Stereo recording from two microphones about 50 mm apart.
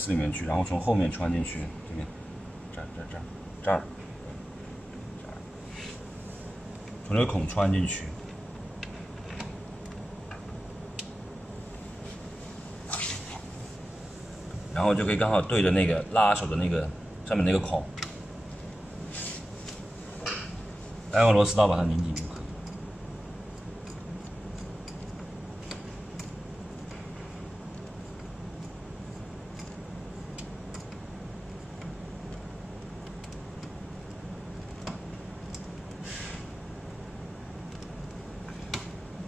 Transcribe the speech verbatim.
里面去，然后从后面穿进去，这边，这儿这儿这儿这儿，这儿，从这个孔穿进去。然后就可以刚好对着那个拉手的那个上面那个孔，来用螺丝刀把它拧紧就可以。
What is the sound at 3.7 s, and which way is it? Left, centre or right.
Speech, left.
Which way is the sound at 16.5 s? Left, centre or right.
Centre.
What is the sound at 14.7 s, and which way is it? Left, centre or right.
Speech, centre.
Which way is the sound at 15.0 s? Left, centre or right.
Left.